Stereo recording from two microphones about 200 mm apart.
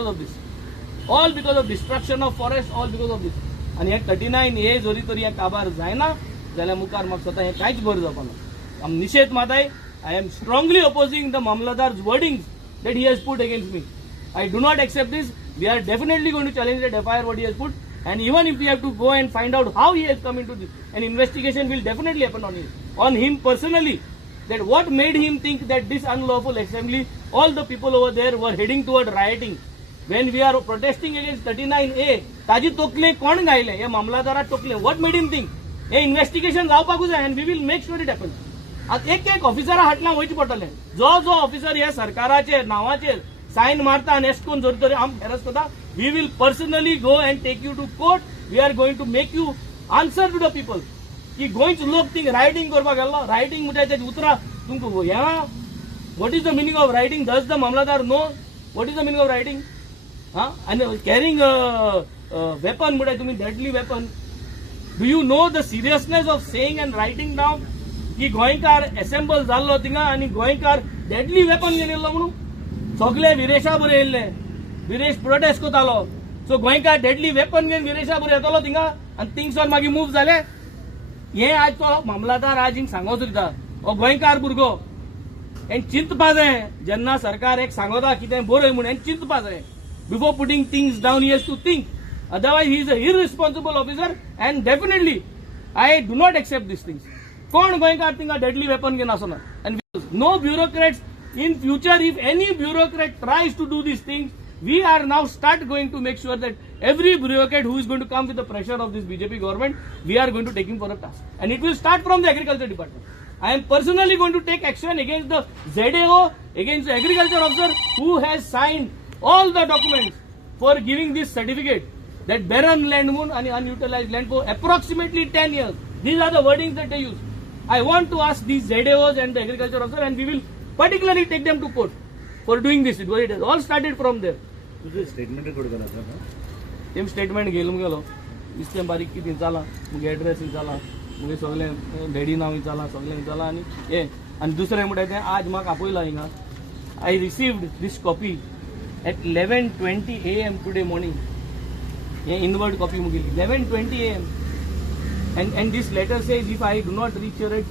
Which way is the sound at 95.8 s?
10° left (ahead or behind).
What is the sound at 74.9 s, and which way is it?
A man's voice, 20° left (ahead or behind).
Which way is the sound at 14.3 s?
20° left (ahead or behind).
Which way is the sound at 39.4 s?
20° left (ahead or behind).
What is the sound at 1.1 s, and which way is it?
A man's voice, 20° left (ahead or behind).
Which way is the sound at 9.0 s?
20° left (ahead or behind).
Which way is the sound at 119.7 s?
30° left (ahead or behind).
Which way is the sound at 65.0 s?
20° left (ahead or behind).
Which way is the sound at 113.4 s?
15° left (ahead or behind).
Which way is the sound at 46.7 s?
20° left (ahead or behind).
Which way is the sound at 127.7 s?
20° left (ahead or behind).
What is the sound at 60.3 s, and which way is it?
Speech, 20° left (ahead or behind).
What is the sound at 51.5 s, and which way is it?
Speech, 20° left (ahead or behind).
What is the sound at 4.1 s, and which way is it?
A man's voice, 20° left (ahead or behind).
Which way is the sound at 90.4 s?
15° left (ahead or behind).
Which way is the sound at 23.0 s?
15° left (ahead or behind).